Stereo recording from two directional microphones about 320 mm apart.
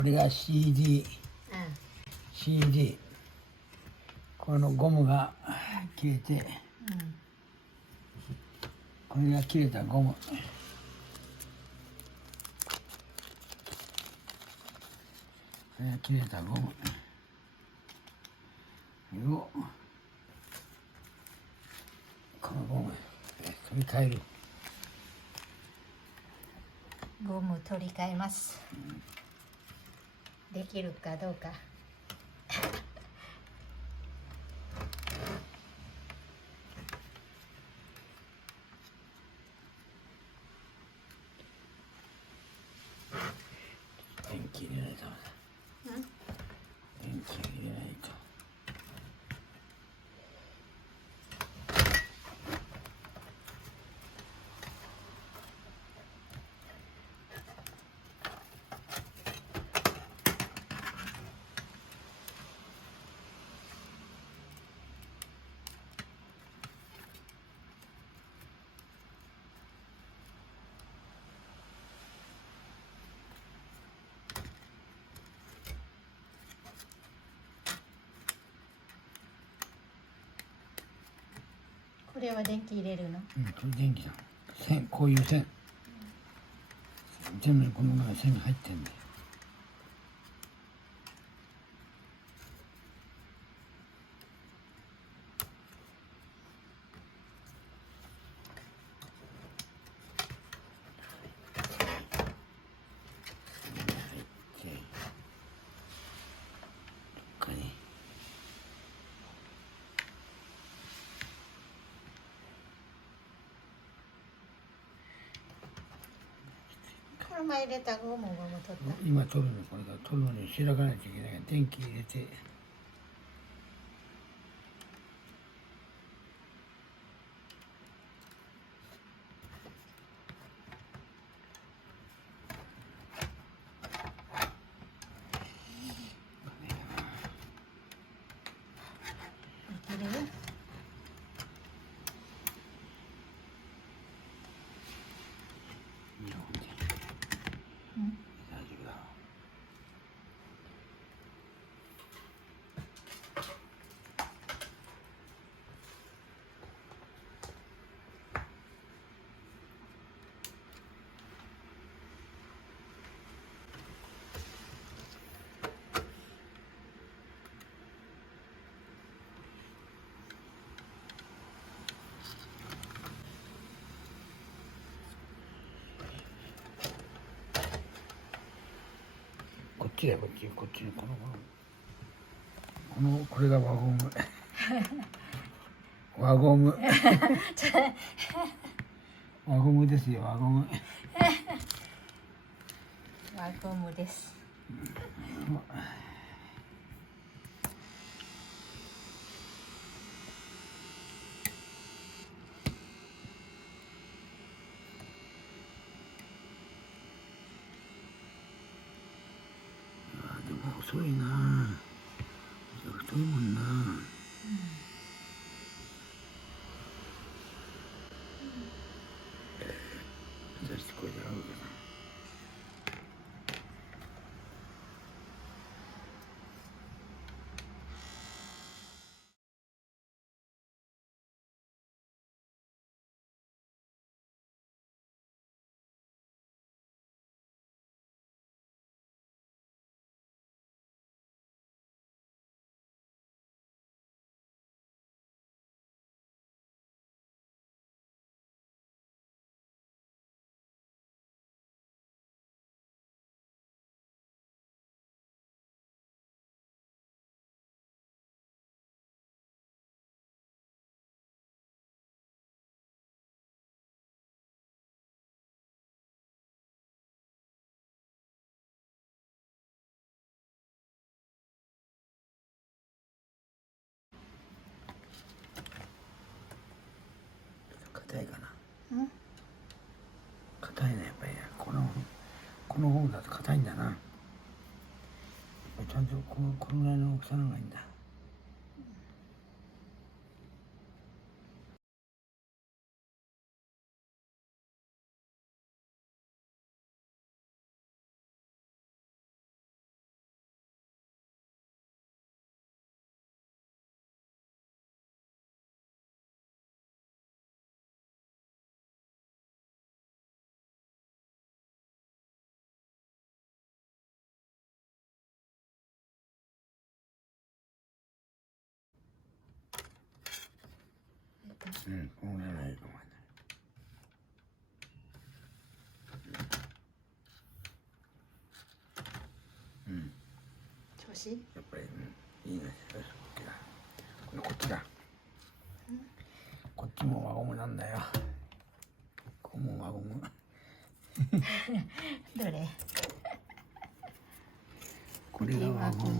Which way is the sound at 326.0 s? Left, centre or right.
Centre.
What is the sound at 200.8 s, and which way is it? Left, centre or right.
Electric shaver, centre.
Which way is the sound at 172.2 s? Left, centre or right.
Centre.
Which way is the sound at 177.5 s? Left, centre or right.
Centre.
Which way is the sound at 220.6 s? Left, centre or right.
Centre.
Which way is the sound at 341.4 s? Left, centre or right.
Centre.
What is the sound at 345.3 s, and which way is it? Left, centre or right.
Speech, centre.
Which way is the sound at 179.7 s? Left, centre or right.
Right.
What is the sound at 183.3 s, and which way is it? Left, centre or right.
Speech, centre.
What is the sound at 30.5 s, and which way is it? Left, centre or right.
A woman's voice, centre.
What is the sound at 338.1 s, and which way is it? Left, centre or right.
Computer keyboard, centre.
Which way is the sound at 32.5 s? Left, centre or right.
Centre.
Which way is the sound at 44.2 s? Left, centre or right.
Centre.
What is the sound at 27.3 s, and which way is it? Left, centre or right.
A woman's voice, centre.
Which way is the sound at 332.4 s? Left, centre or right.
Centre.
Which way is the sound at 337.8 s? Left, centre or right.
Centre.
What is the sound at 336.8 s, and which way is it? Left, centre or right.
Speech, centre.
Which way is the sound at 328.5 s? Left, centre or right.
Centre.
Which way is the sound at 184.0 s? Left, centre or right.
Centre.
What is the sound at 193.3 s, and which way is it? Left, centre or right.
Speech, centre.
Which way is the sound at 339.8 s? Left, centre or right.
Centre.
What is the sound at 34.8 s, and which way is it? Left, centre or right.
Wood, centre.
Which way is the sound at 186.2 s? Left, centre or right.
Centre.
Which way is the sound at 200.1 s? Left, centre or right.
Centre.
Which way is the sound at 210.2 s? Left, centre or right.
Centre.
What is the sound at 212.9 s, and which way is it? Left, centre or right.
Speech, centre.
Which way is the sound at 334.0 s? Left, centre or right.
Centre.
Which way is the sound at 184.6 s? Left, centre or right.
Centre.